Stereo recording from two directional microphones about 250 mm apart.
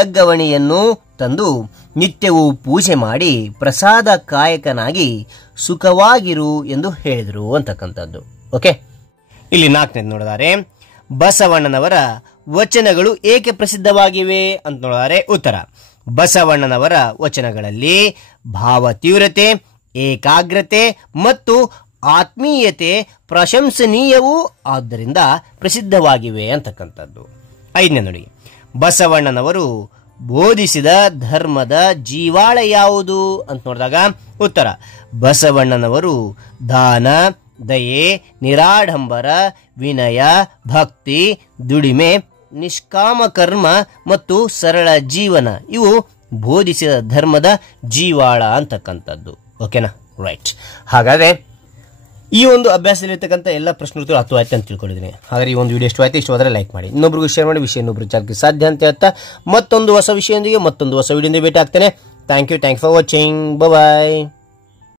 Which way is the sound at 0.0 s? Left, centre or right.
Centre.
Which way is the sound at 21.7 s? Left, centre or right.
Left.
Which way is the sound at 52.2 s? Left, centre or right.
Left.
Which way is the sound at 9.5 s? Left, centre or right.
Left.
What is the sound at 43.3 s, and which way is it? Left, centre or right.
Speech, left.